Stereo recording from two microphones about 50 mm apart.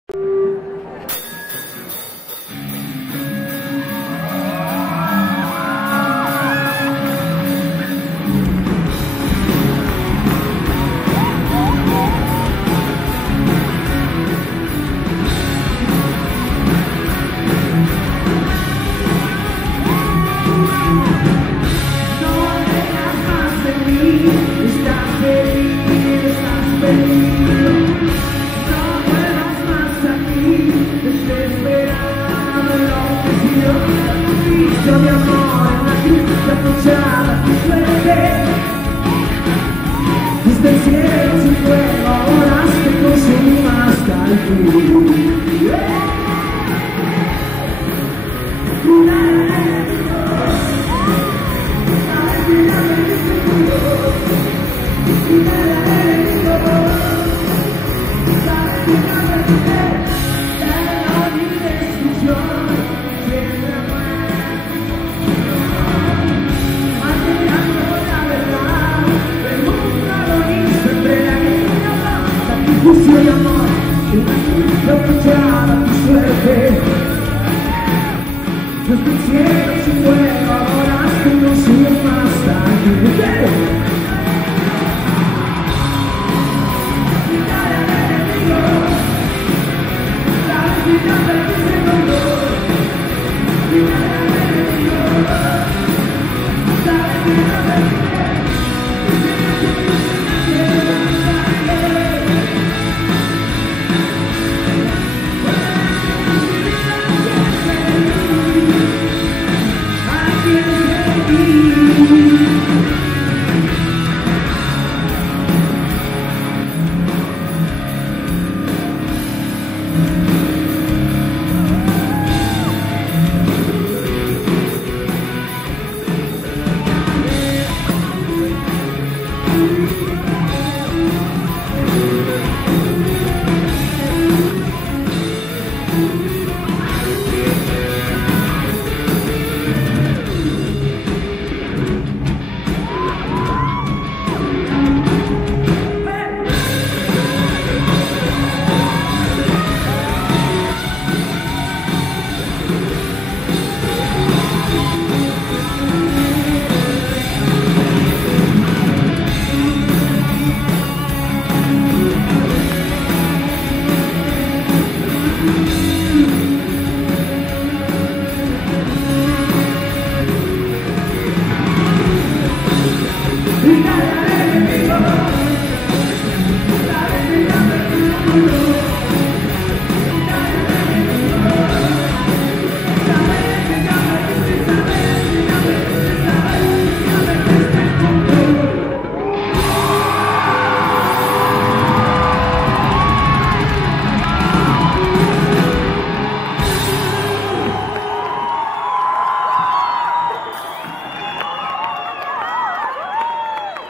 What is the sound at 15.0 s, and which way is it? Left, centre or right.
Music, centre.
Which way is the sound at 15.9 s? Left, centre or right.
Centre.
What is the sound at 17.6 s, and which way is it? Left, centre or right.
Music, centre.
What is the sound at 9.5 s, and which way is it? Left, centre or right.
Music, right.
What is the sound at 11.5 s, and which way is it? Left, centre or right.
Music, right.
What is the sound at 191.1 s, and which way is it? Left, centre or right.
Vehicle, right.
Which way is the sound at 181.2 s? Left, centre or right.
Centre.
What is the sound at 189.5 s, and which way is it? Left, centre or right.
Music, centre.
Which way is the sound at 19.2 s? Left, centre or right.
Centre.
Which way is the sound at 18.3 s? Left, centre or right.
Right.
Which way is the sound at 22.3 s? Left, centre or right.
Centre.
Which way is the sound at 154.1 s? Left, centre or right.
Centre.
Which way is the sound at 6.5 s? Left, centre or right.
Right.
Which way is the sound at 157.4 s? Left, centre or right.
Centre.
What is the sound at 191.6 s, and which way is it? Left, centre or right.
Music, right.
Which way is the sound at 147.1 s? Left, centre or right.
Centre.